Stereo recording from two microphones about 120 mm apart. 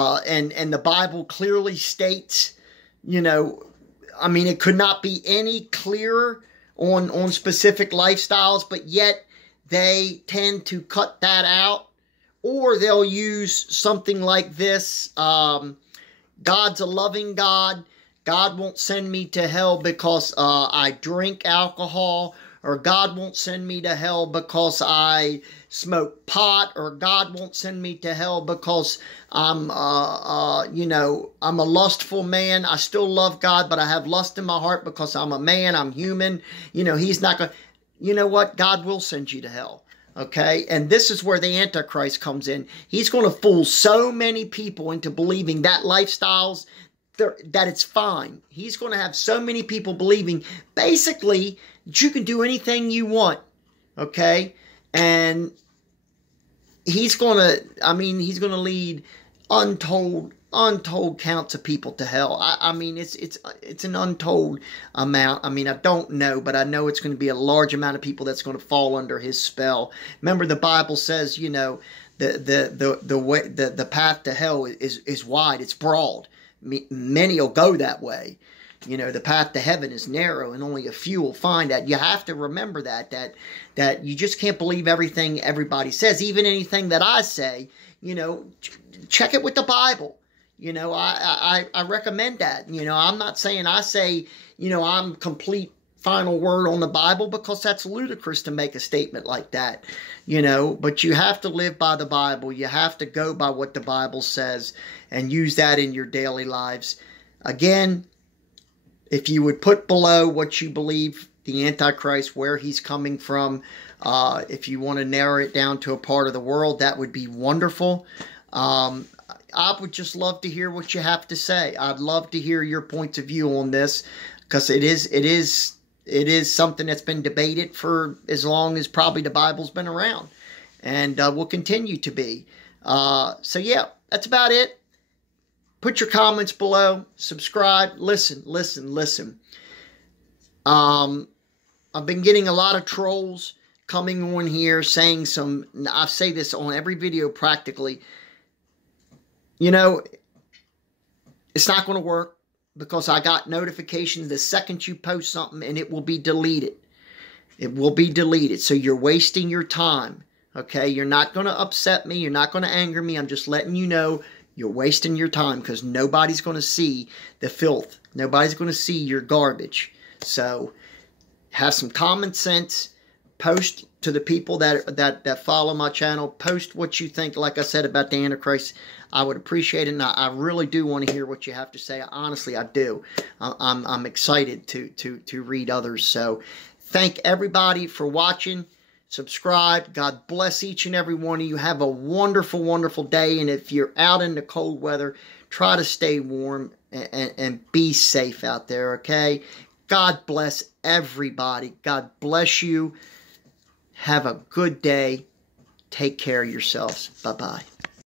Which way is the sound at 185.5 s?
10° left (ahead or behind).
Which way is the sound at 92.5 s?
15° left (ahead or behind).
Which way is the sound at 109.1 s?
20° left (ahead or behind).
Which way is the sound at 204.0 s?
15° left (ahead or behind).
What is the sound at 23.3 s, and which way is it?
Speech, 15° left (ahead or behind).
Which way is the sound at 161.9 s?
15° left (ahead or behind).